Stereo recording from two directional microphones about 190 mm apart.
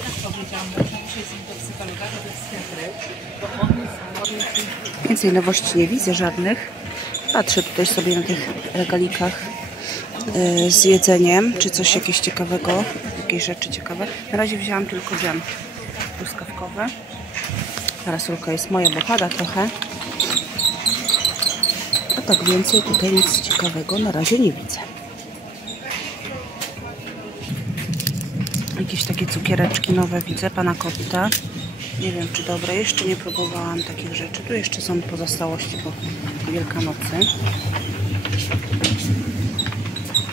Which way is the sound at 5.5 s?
15° left (ahead or behind).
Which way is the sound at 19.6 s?
20° left (ahead or behind).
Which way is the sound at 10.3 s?
20° left (ahead or behind).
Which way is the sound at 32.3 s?
10° left (ahead or behind).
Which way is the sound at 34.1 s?
20° left (ahead or behind).